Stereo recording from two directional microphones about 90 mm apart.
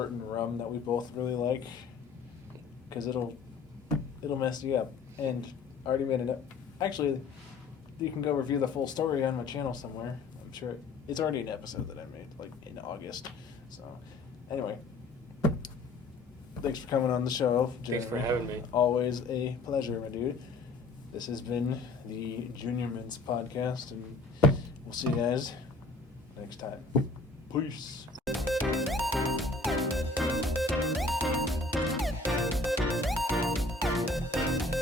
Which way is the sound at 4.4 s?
50° left (ahead or behind).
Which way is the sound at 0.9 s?
50° left (ahead or behind).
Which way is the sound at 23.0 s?
50° left (ahead or behind).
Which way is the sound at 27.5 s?
50° left (ahead or behind).